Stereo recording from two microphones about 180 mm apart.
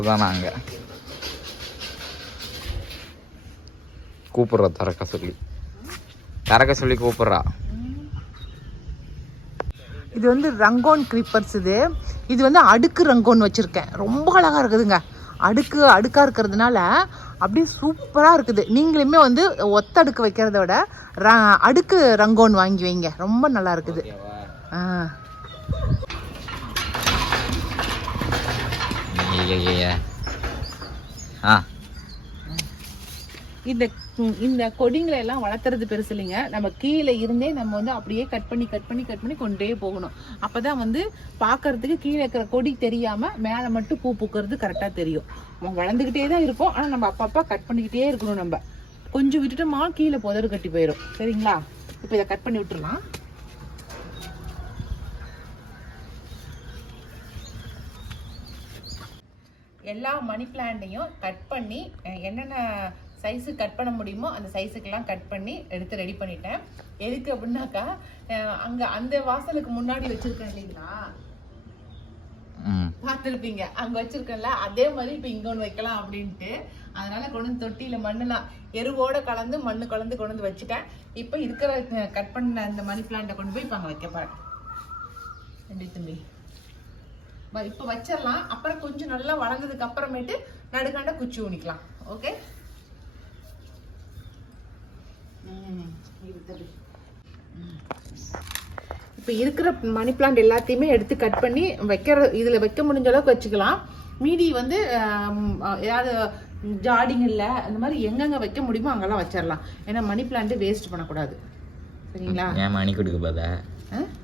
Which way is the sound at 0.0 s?
15° right (ahead or behind).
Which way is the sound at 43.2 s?
Centre (ahead or behind).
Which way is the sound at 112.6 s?
25° right (ahead or behind).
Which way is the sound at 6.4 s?
15° right (ahead or behind).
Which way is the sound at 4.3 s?
5° right (ahead or behind).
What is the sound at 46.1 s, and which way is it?
A woman's voice, 55° right (ahead or behind).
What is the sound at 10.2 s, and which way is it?
A woman's voice, 10° right (ahead or behind).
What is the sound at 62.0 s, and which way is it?
A woman's voice, 55° right (ahead or behind).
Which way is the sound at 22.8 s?
15° right (ahead or behind).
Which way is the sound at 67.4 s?
40° right (ahead or behind).